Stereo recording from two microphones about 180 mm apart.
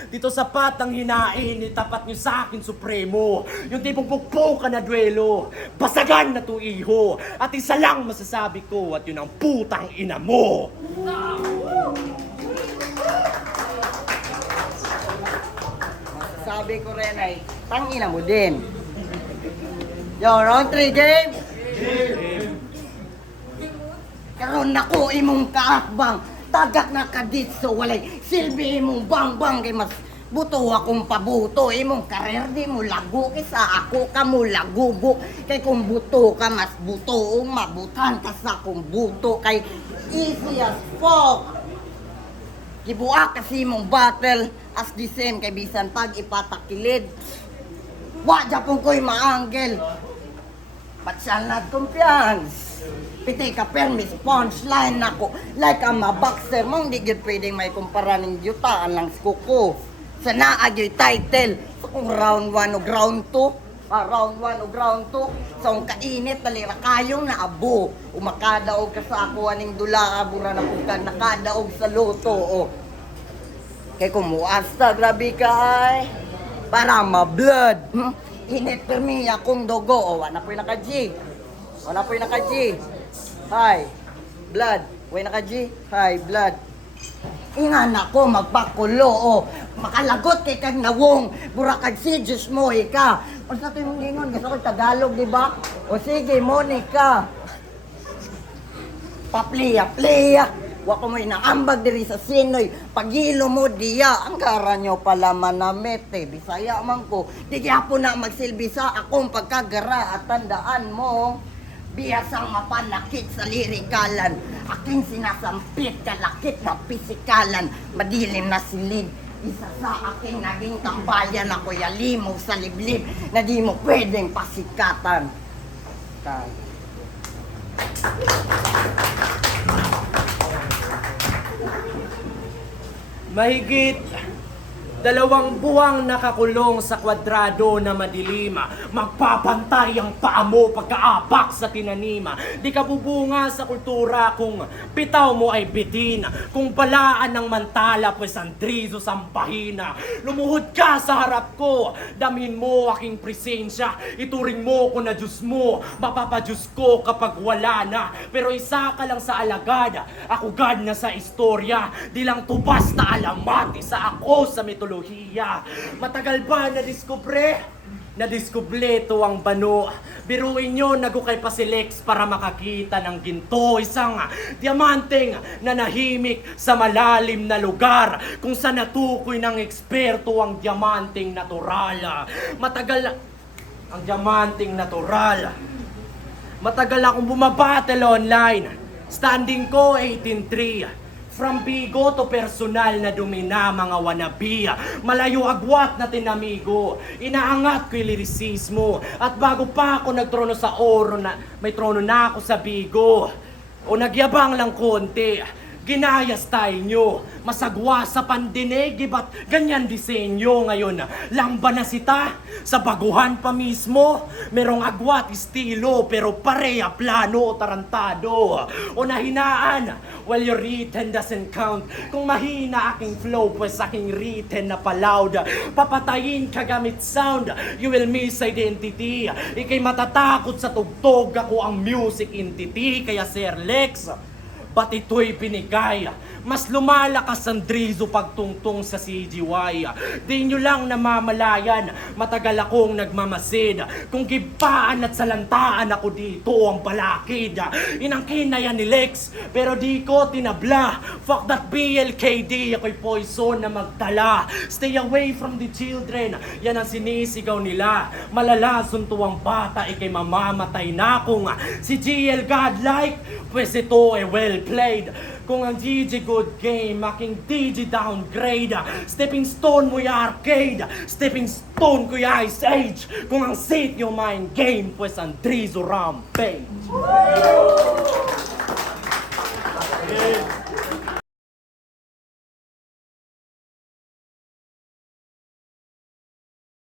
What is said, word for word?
Dito sapat ang hinain, itapat nyo sa akin, Supremo. Yung tipong pukpukan na duelo, basagan na tuiho. At isa lang masasabi ko, at yun ang putang ina mo. Masasabi ko rin ay, tang ina mo din. Yo, round three, game! Game! Karon nako imong kaakbang, tagak na kadit so walay silbi imong bang-bang kay mas buto akong pabuto. Imong karer di mo lago kaysa ako ka mo lagugo. Kay kung buto ka mas buto, mabutan ka sa kung buto kay easy as fuck. Gibuak kasi imong battle as the same kay bisan pag ipatakilid. Wa japon ko'y maanggel. Patsalad kumpiyansa. Piti ka permis, punchline ako. Like ang maboxer mong di gid pwedeng may kumpara ng jutaan lang skuko. Sa naagyo'y title. So kung round one o round two, ah, round one o round two, so ang kainit, talira kayong naabo. Umakadaog ka sa ako, aning dula, abura na po ka, nakadaog sa loto. Oh. Kaya kung muasta, grabe ka ay, para ma-blood. Hmm? Init permi akong dugo. O, oh, wala po yung naka-G. Wala po yung naka-G. Hi, blood. Way naka-G. Hi, blood. Ingan ako, magpakulo. O, makalagot kay kag nawong. Burakag si Diyos mo, ika. O sa ito yung lingon, gusto ko Tagalog, di ba? O sige, Monica. Papliya, pliya. Wako mo inaambag diri sa sinoy. Pagilo mo diya. Ang gara nyo pala manamit eh. Bisaya man ko. Di kaya po na magsilbi sa akong pagkagara at tandaan mo. Biyasang mapanakit sa lirikalan. Aking sinasampit kalakit na pisikalan. Madilim na silid. Isa sa aking naging tambayan ako yalimaw sa liblib na di mo pwedeng pasikatan. Kaya. Mahigit dalawang buwang nakakulong sa kwadrado na madilim. Magpapantay ang paa mo pagkaapak sa tinanima. Di ka bubunga sa kultura kung pitaw mo ay bitin. Kung balaan ng mantala pues andrizo sampahina. Lumuhod ka sa harap ko, damin mo aking presensya. Ituring mo ko na Diyos mo, mapapadyos ko kapag wala na. Pero isa ka lang sa alagad, ako God na sa istorya. Di lang tubas na alamat, isa ako sa mitolohiya. Matagal ba na-discover? Na-diskumpleto ang bano. Biruin nyo, nagukay pa si Lex para makakita ng ginto. Isang diamanteng nanahimik sa malalim na lugar kung saan natukoy ng eksperto ang diamanteng natural. Matagal ang diamanteng natural. Matagal akong bumabattle online. Standing ko eighteen three. From bigo to personal na dumina mga wannabe. Malayo agwat na tinamigo. Inaangat ko yung lirisismo. At bago pa ako nagtrono sa oro na may trono na ako sa bigo. O nagyabang lang konti. Ginaya style nyo. Masagwa sa pandinig. Ba't ganyan disenyo ngayon? Lamba na sita. Sa baguhan pa mismo. Merong agwat estilo pero pareha plano tarantado. O nahinaan. Well, your written doesn't count. Kung mahina aking flow, pues aking written na paloud. Papatayin kagamit sound, you will miss identity. Ikay matatakot sa tugtog, ako ang music entity. Kaya Sir Lex, ba't ito'y pinigay? Mas lumalakas ang drizo pagtungtong sa C G Y. Di nyo lang namamalayan, matagal akong nagmamasid. Kung gibaan at salantaan ako dito ang balakid. Inangkin na yan ni Lex, pero di ko tinabla. Fuck that B L K D, ako'y poison na magtala. Stay away from the children, yan ang sinisigaw nila. Malalason to ang bata, ikay mamamatay na kung si G L godlike, pues ito ay well played. Kung ang G G good game, aking D G downgrade. Stepping stone mo yung arcade, stepping stone ko yung Ice Age. Kung ang set yung mind game, pues ang Drizo Rampage.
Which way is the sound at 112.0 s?
Centre (ahead or behind).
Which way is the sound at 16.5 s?
Centre (ahead or behind).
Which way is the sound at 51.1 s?
5° left (ahead or behind).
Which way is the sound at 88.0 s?
Centre (ahead or behind).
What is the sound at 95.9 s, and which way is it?
A woman's voice, centre (ahead or behind).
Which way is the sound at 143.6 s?
10° left (ahead or behind).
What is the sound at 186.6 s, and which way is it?
A man's voice, 5° left (ahead or behind).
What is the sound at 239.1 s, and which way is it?
Speech, centre (ahead or behind).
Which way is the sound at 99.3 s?
10° left (ahead or behind).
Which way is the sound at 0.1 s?
20° left (ahead or behind).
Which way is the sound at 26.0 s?
15° left (ahead or behind).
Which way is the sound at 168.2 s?
10° left (ahead or behind).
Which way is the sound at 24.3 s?
Centre (ahead or behind).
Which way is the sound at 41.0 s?
25° right (ahead or behind).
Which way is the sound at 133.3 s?
10° left (ahead or behind).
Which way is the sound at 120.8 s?
5° left (ahead or behind).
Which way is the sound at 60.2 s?
Centre (ahead or behind).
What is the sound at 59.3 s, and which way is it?
A woman's voice, 30° right (ahead or behind).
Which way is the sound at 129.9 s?
45° left (ahead or behind).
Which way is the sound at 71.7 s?
5° left (ahead or behind).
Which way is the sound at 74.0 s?
5° left (ahead or behind).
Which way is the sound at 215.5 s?
Centre (ahead or behind).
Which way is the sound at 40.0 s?
15° right (ahead or behind).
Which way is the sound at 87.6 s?
15° left (ahead or behind).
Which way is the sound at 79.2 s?
Centre (ahead or behind).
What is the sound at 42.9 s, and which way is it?
Speech, centre (ahead or behind).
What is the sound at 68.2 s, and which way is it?
Speech, centre (ahead or behind).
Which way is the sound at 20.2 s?
Centre (ahead or behind).